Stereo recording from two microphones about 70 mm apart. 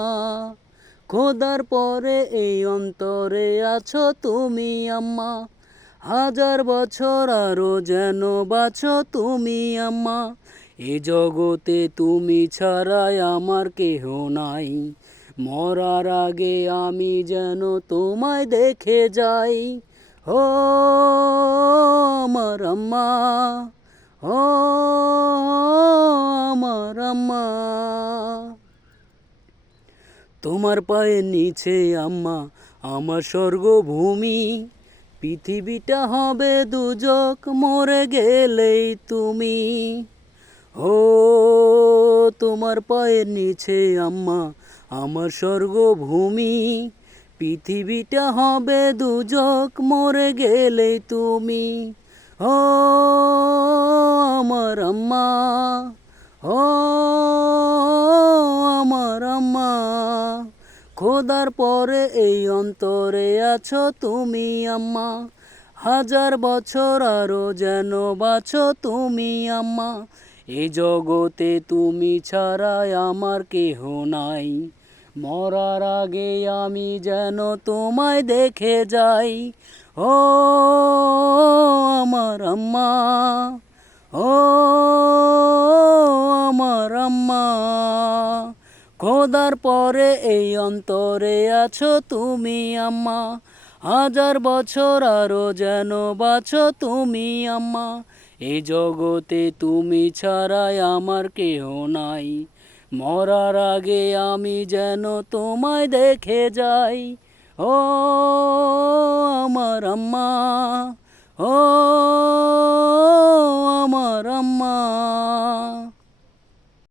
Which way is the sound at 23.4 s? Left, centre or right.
Right.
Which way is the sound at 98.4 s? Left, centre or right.
Right.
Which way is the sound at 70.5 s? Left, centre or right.
Right.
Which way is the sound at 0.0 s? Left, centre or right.
Right.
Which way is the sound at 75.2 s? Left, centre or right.
Right.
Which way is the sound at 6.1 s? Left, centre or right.
Right.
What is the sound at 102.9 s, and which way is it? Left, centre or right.
Mantra, right.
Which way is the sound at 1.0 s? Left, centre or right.
Right.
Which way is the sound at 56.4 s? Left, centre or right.
Right.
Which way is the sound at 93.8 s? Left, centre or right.
Right.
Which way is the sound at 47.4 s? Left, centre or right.
Right.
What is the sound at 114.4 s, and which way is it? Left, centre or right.
Humming, right.